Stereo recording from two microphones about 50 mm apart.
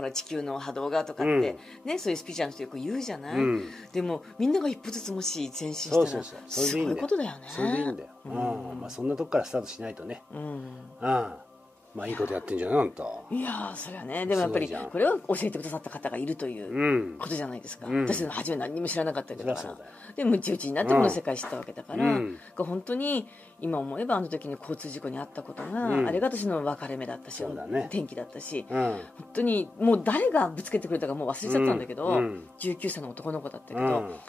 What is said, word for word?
地球の波動がとかって、うんね、そういうスピーチャーの人よく言うじゃない、うん、でもみんなが一歩ずつもし前進したらそうそうそうそういうことだよね。それでいいんだよ、うんうんまあ、そんなとこからスタートしないとね、うんうん、まあいいことやってんじゃないあんた。いやそれはねでもやっぱりこれを教えてくださった方がいるということじゃないですか、うん、私の初め何にも知らなかったから、うん、でムチ打ちになってこの世界知ったわけだから、うん、本当に今思えばあの時に交通事故に遭ったことが、うん、あれが私の分かれ目だったし、ね、転機だったし、うん、本当にもう誰がぶつけてくれたかもう忘れちゃったんだけど、うん、じゅうきゅうさいの男の子だったけど、うん、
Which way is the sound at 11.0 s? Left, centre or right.
Centre.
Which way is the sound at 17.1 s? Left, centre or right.
Left.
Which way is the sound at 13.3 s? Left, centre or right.
Left.